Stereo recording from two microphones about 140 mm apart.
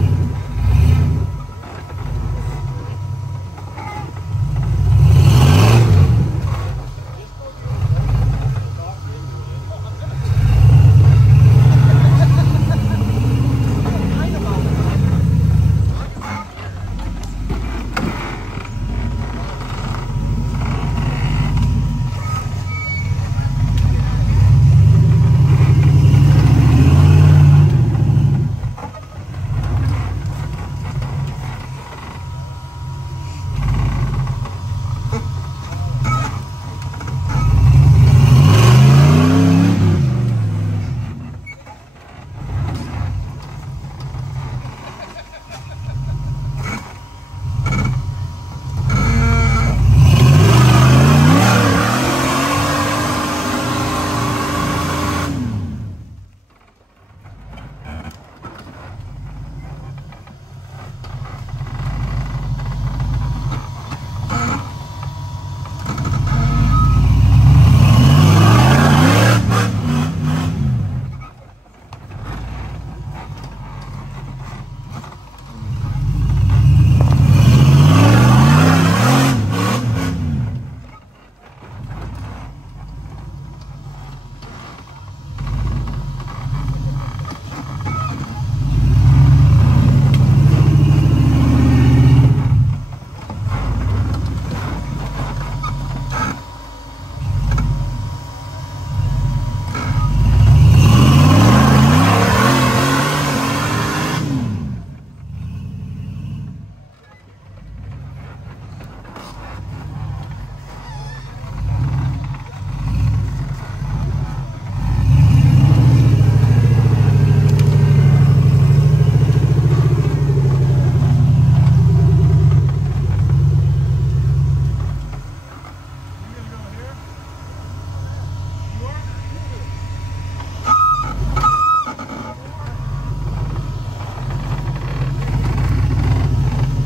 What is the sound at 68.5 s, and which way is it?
Vehicle, centre (ahead or behind).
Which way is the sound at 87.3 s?
40° left (ahead or behind).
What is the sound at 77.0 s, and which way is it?
Vehicle, centre (ahead or behind).